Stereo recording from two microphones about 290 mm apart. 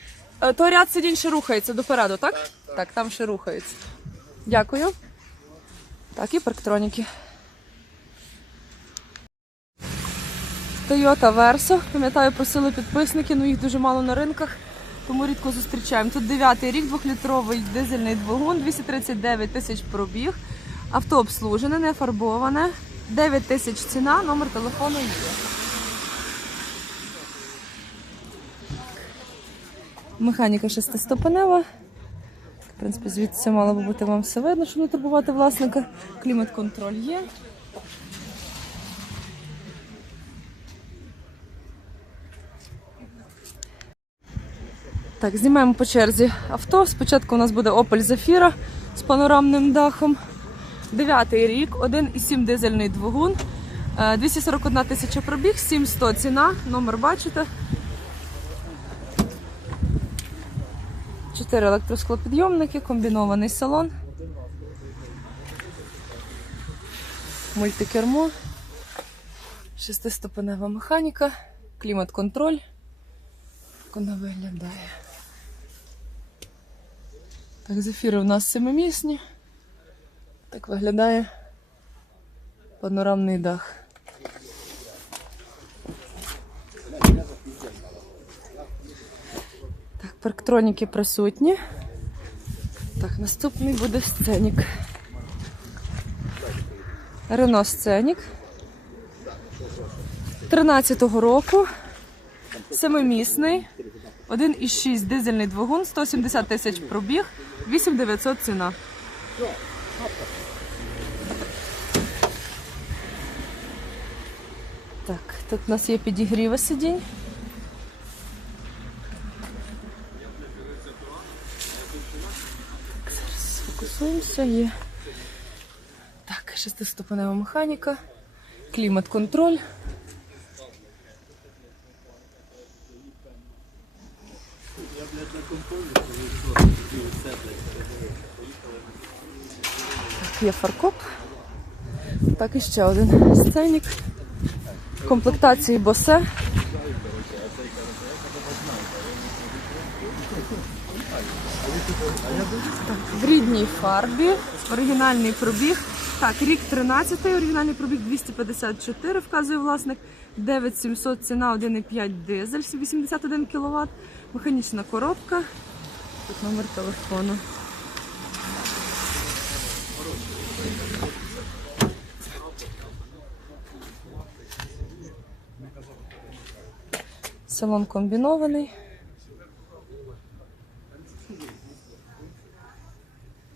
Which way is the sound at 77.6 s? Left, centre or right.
Centre.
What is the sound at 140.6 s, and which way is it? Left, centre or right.
Speech, centre.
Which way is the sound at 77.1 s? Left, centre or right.
Centre.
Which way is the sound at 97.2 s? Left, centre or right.
Centre.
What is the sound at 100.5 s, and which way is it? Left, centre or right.
Speech, centre.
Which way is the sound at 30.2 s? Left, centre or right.
Centre.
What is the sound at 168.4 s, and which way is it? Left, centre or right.
Vehicle, right.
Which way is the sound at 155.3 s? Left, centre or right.
Centre.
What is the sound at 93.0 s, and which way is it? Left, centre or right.
Speech, centre.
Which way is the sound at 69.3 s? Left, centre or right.
Centre.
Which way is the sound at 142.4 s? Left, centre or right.
Centre.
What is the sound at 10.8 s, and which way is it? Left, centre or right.
Speech, centre.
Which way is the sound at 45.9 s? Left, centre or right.
Centre.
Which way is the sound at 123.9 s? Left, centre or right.
Centre.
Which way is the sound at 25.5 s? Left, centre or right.
Right.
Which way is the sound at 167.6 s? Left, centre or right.
Right.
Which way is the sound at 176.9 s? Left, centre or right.
Centre.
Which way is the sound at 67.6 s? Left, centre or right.
Centre.